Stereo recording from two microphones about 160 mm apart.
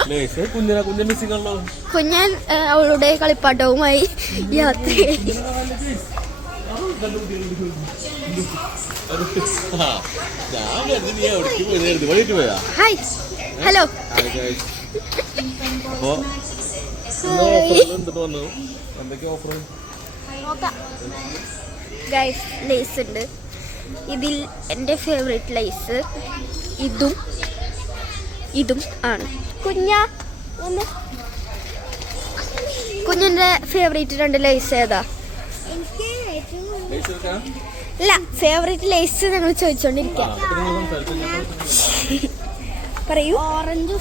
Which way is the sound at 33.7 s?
10° right (ahead or behind).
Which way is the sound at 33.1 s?
25° right (ahead or behind).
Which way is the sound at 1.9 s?
25° right (ahead or behind).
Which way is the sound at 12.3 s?
20° right (ahead or behind).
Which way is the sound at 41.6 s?
15° right (ahead or behind).